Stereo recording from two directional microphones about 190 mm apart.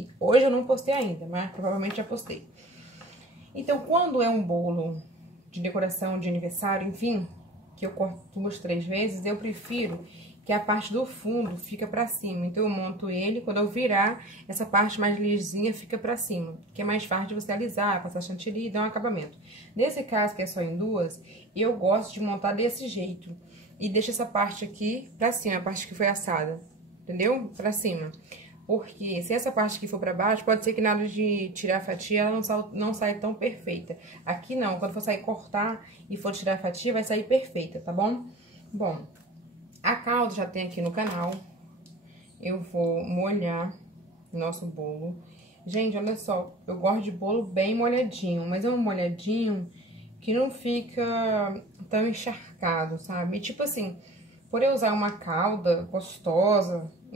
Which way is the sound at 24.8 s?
40° right (ahead or behind).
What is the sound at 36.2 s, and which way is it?
A woman's voice, 35° right (ahead or behind).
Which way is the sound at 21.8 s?
35° right (ahead or behind).